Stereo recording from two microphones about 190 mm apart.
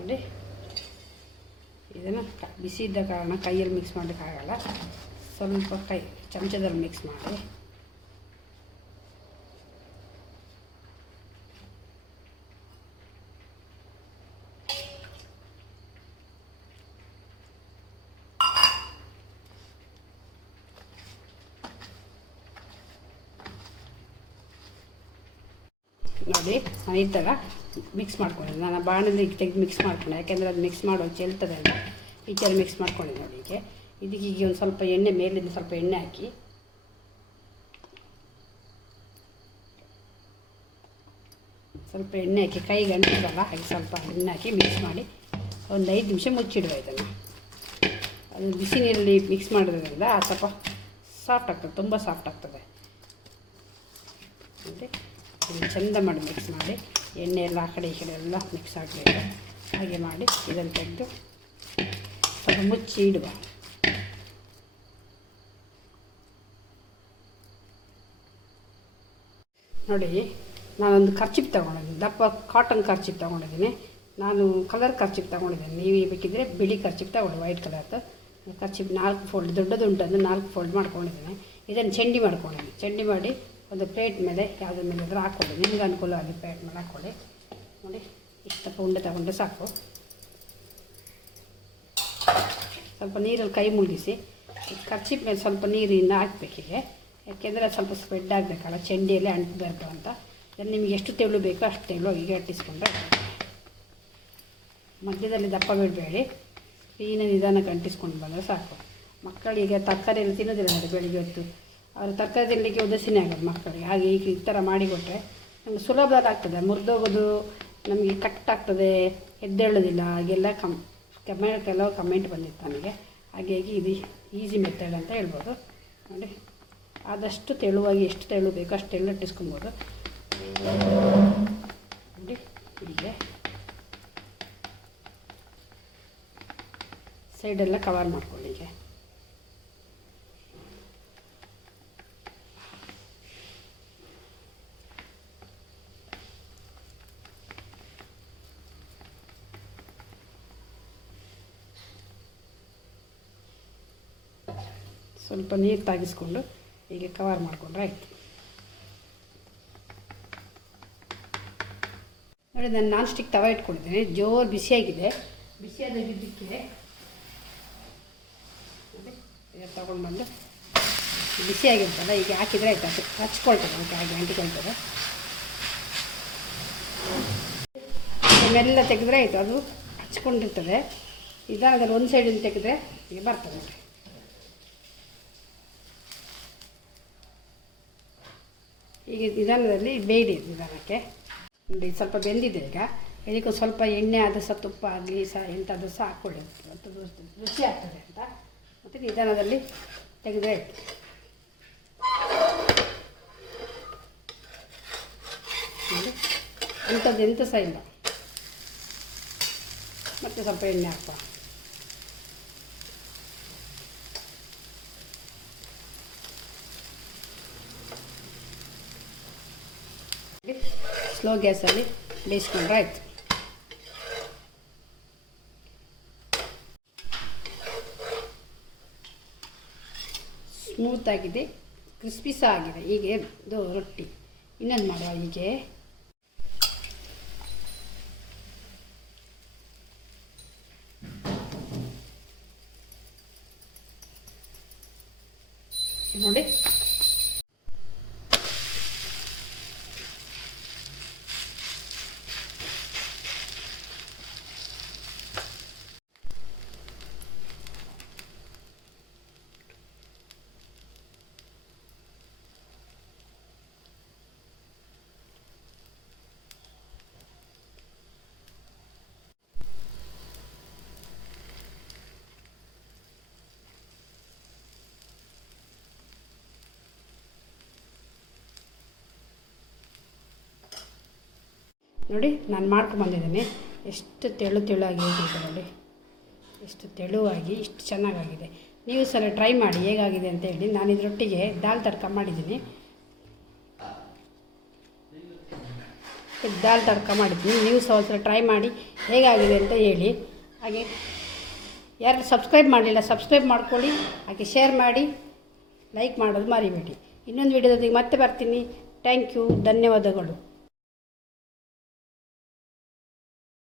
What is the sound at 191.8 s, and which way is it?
A woman's voice, 50° left (ahead or behind).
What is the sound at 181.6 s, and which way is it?
A woman's voice, 45° left (ahead or behind).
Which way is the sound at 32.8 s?
35° left (ahead or behind).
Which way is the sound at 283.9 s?
40° left (ahead or behind).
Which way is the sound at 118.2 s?
30° left (ahead or behind).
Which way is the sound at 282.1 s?
40° left (ahead or behind).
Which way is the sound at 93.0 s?
35° left (ahead or behind).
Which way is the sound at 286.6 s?
40° left (ahead or behind).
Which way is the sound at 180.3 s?
50° left (ahead or behind).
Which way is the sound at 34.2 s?
45° left (ahead or behind).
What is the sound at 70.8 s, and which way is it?
A woman's voice, 30° left (ahead or behind).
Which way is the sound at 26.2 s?
40° left (ahead or behind).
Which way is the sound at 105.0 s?
35° left (ahead or behind).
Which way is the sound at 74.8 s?
35° left (ahead or behind).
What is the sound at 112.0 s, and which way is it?
A woman's voice, 35° left (ahead or behind).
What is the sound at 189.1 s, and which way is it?
A woman's voice, 50° left (ahead or behind).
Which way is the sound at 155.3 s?
35° left (ahead or behind).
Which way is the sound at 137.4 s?
35° left (ahead or behind).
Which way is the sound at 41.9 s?
40° left (ahead or behind).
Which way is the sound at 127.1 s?
35° left (ahead or behind).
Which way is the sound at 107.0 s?
35° left (ahead or behind).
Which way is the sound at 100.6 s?
35° left (ahead or behind).